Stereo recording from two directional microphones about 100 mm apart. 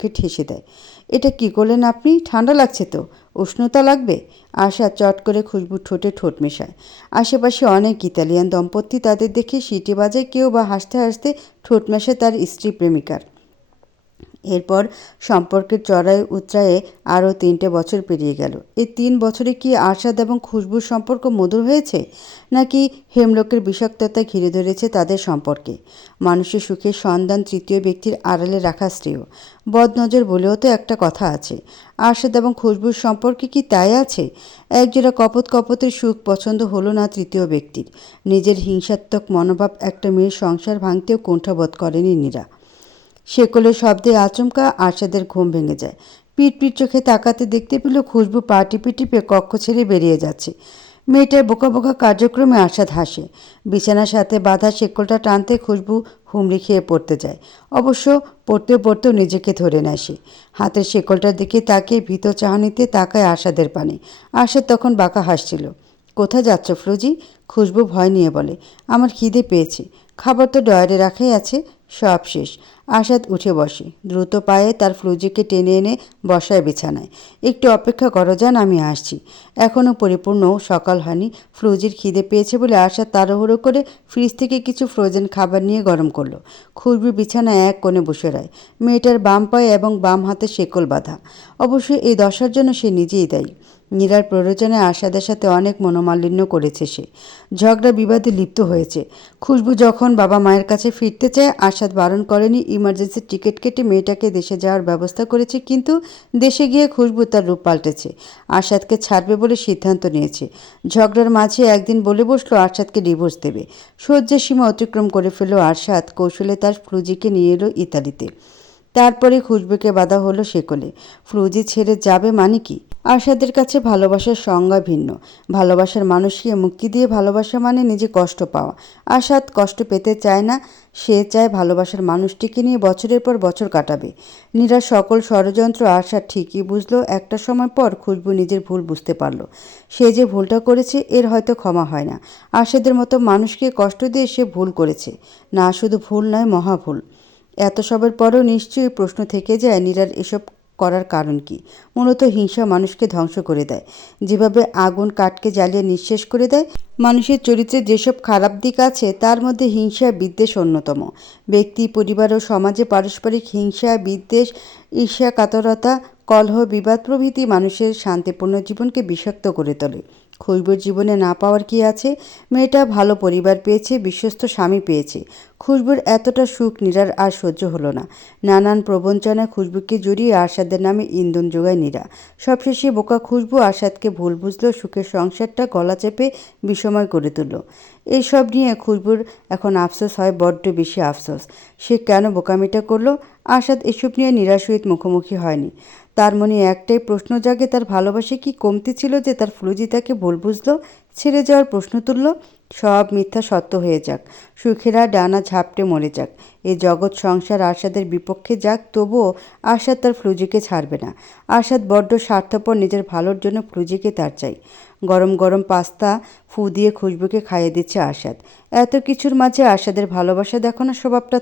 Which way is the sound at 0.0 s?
40° left (ahead or behind).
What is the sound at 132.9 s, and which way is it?
Speech, 35° left (ahead or behind).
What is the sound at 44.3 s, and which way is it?
Speech, 45° left (ahead or behind).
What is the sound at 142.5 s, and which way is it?
Speech, 40° left (ahead or behind).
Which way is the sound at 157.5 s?
40° left (ahead or behind).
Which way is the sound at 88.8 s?
50° left (ahead or behind).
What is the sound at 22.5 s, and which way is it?
A woman's voice, 40° left (ahead or behind).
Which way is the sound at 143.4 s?
40° left (ahead or behind).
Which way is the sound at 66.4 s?
50° left (ahead or behind).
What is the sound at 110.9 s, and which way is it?
A woman's voice, 50° left (ahead or behind).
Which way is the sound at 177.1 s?
25° left (ahead or behind).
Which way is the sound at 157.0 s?
70° left (ahead or behind).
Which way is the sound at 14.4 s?
35° left (ahead or behind).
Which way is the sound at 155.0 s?
30° left (ahead or behind).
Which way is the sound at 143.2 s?
25° left (ahead or behind).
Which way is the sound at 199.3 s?
20° left (ahead or behind).